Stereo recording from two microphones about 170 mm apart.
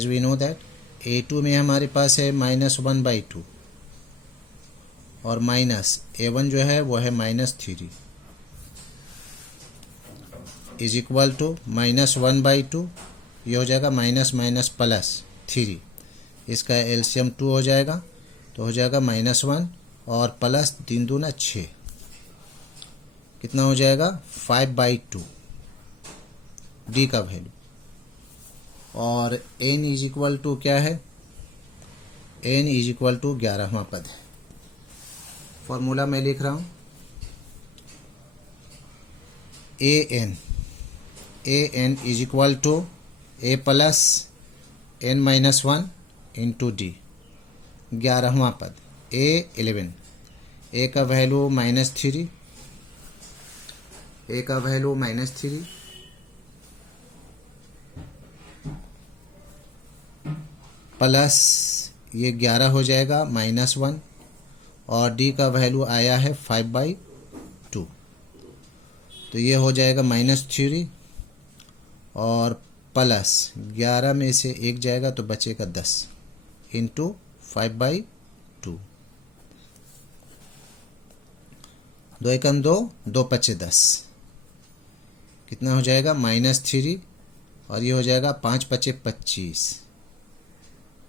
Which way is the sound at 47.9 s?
40° left (ahead or behind).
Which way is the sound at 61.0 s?
40° left (ahead or behind).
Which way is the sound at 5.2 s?
40° left (ahead or behind).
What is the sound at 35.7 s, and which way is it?
Speech, 15° left (ahead or behind).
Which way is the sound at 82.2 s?
40° left (ahead or behind).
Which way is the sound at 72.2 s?
40° left (ahead or behind).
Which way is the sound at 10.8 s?
45° left (ahead or behind).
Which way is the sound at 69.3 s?
45° left (ahead or behind).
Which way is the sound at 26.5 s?
40° left (ahead or behind).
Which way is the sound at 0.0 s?
40° left (ahead or behind).